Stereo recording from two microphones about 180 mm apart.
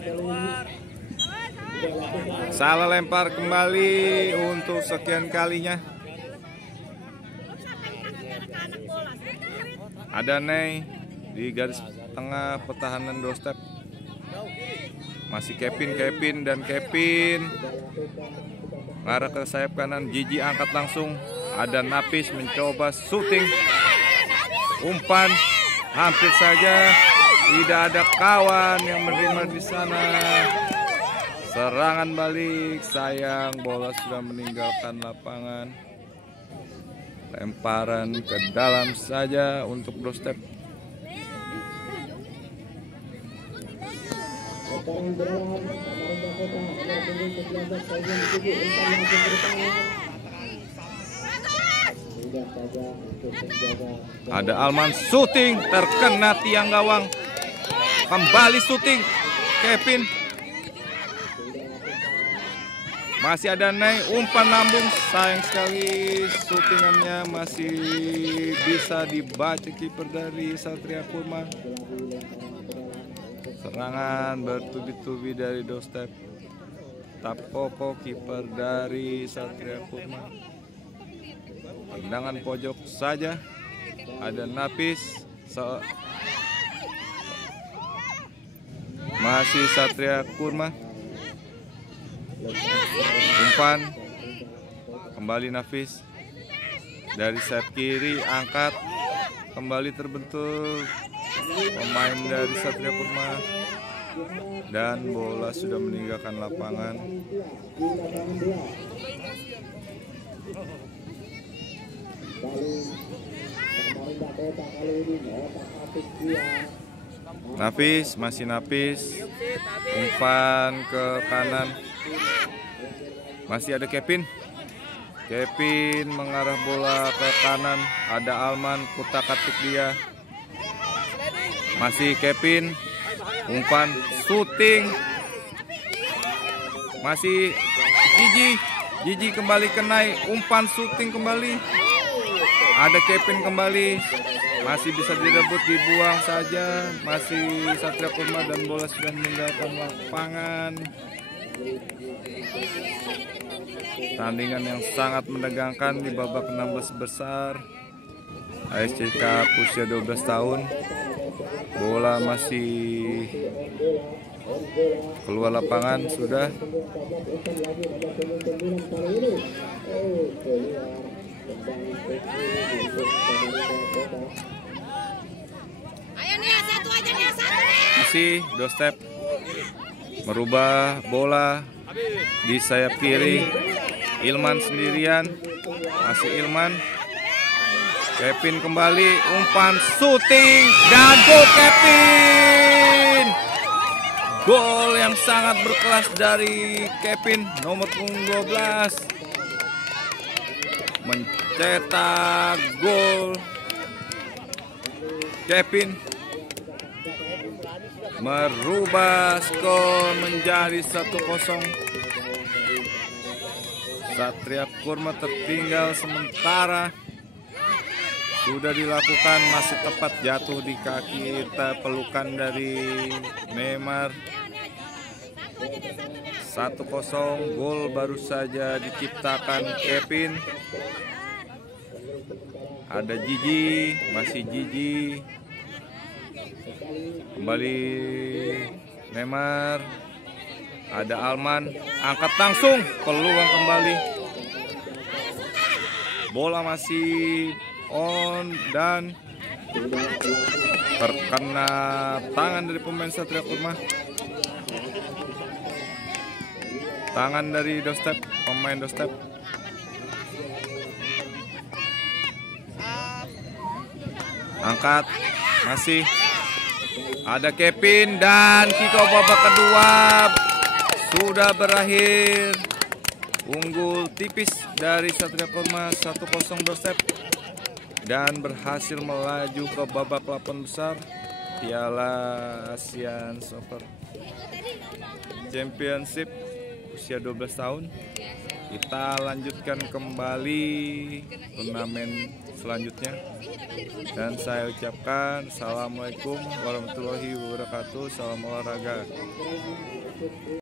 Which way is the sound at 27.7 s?
10° right (ahead or behind).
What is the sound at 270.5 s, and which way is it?
Run, 30° right (ahead or behind).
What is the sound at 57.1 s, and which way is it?
Run, 85° right.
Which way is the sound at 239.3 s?
10° right (ahead or behind).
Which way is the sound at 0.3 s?
10° left (ahead or behind).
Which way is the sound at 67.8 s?
80° right.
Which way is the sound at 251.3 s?
10° right (ahead or behind).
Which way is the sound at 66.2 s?
70° right (ahead or behind).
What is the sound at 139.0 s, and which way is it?
Speech, 10° right (ahead or behind).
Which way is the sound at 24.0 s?
25° right (ahead or behind).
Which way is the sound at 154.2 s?
5° right (ahead or behind).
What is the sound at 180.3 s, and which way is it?
Speech, 5° right (ahead or behind).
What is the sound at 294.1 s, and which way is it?
Speech, 10° right (ahead or behind).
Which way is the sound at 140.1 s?
35° right (ahead or behind).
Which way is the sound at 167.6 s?
60° right (ahead or behind).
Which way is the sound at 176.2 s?
60° right (ahead or behind).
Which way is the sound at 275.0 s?
50° right (ahead or behind).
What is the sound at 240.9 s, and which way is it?
Speech, 5° right (ahead or behind).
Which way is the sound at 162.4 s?
10° right (ahead or behind).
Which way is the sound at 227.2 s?
10° right (ahead or behind).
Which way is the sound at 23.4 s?
25° right (ahead or behind).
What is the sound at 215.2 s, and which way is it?
A man's voice, 10° left (ahead or behind).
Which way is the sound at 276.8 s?
50° right (ahead or behind).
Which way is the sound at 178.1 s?
10° right (ahead or behind).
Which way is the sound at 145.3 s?
30° right (ahead or behind).